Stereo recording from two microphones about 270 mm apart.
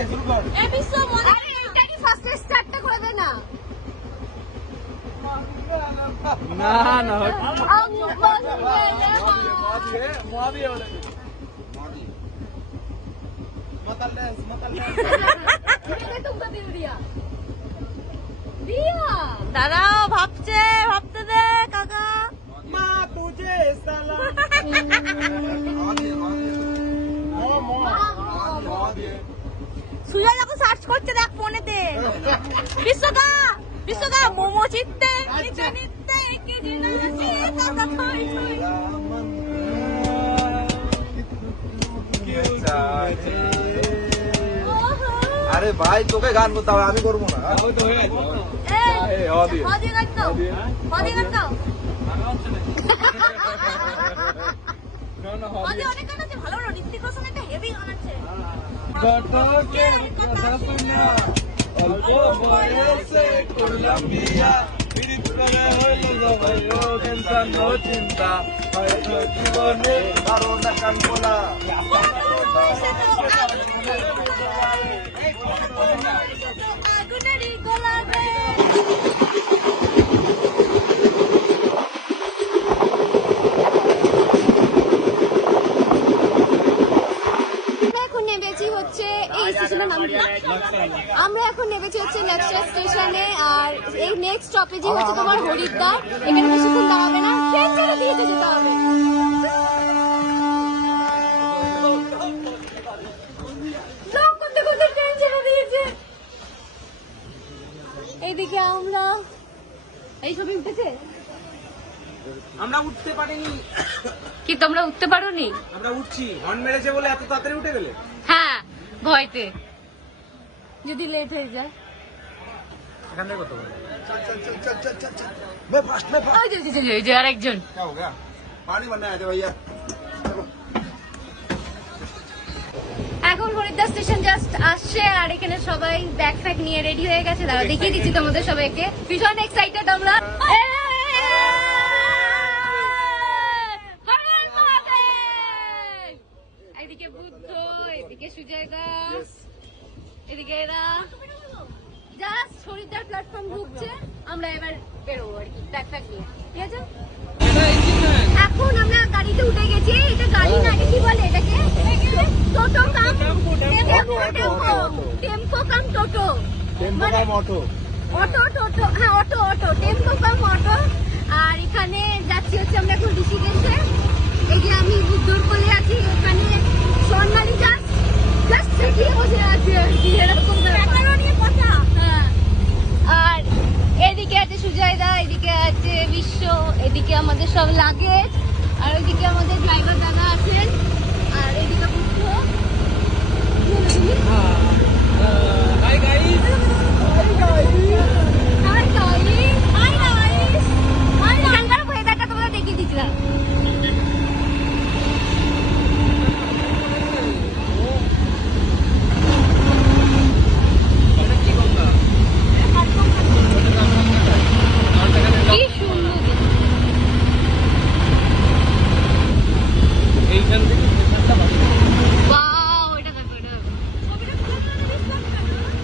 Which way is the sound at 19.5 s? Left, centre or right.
Centre.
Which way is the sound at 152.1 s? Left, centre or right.
Centre.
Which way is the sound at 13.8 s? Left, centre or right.
Right.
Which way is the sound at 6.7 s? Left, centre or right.
Centre.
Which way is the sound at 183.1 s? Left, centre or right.
Centre.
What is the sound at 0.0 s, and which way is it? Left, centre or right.
Speech, right.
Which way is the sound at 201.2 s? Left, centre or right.
Centre.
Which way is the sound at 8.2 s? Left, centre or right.
Centre.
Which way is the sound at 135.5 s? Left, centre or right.
Centre.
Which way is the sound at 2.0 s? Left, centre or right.
Centre.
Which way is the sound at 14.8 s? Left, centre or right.
Centre.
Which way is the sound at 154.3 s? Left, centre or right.
Centre.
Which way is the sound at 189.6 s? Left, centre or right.
Right.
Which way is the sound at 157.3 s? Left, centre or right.
Centre.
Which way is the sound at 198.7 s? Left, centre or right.
Centre.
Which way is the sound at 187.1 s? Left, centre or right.
Centre.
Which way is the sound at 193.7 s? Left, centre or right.
Centre.